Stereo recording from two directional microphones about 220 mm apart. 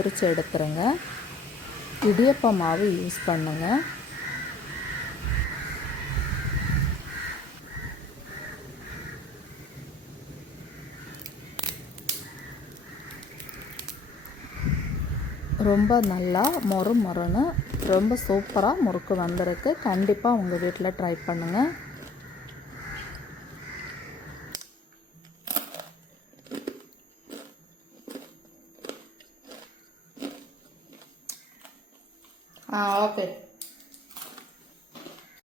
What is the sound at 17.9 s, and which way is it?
Speech, 15° left (ahead or behind).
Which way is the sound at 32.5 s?
15° right (ahead or behind).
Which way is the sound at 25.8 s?
20° right (ahead or behind).